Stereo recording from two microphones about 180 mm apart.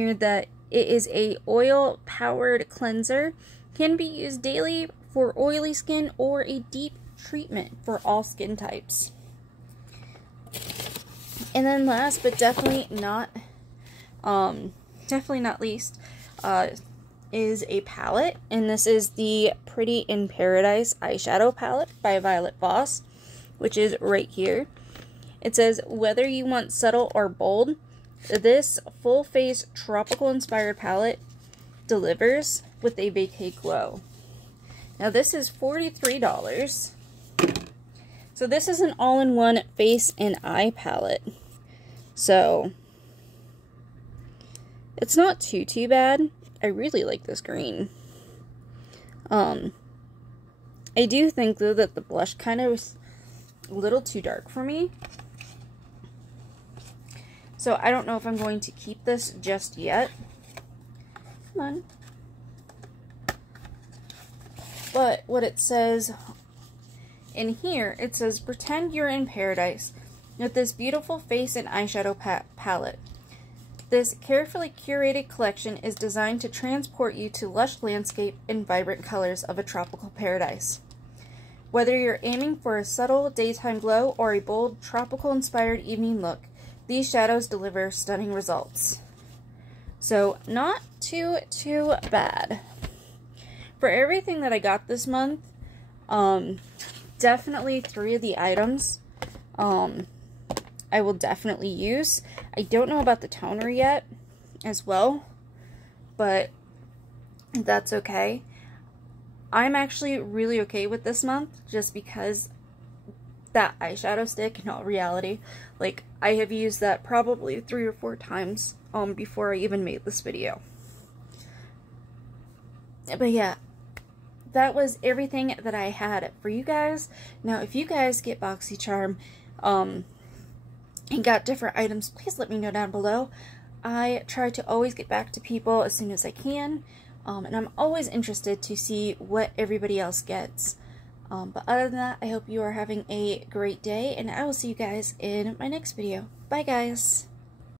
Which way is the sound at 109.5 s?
10° left (ahead or behind).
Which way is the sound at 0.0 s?
15° right (ahead or behind).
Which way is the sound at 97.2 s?
10° right (ahead or behind).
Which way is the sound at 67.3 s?
10° left (ahead or behind).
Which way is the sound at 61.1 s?
10° left (ahead or behind).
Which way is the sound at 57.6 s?
5° left (ahead or behind).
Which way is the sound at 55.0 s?
40° right (ahead or behind).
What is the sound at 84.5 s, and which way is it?
A woman's voice, 15° left (ahead or behind).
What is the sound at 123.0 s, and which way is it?
A woman's voice, 10° left (ahead or behind).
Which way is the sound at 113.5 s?
5° left (ahead or behind).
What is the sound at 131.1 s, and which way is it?
A woman's voice, 5° left (ahead or behind).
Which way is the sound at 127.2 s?
5° left (ahead or behind).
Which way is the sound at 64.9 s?
20° left (ahead or behind).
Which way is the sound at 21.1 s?
Centre (ahead or behind).